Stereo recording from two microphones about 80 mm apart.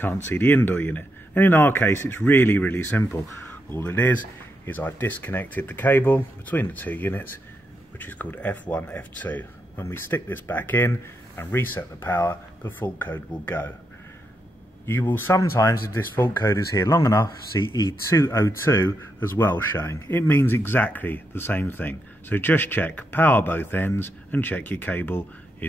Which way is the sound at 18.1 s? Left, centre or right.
Left.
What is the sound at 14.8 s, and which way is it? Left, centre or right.
Speech, left.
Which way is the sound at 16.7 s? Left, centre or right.
Left.